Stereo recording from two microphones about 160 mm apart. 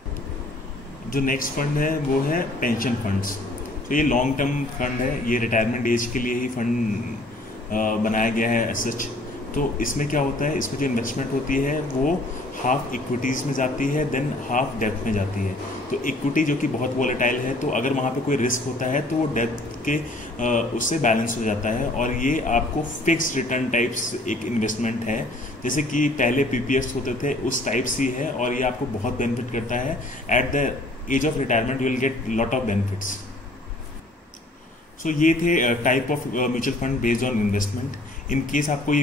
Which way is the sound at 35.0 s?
55° left (ahead or behind).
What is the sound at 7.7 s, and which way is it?
A man's voice, 60° left (ahead or behind).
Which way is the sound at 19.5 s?
55° left (ahead or behind).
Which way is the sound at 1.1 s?
60° left (ahead or behind).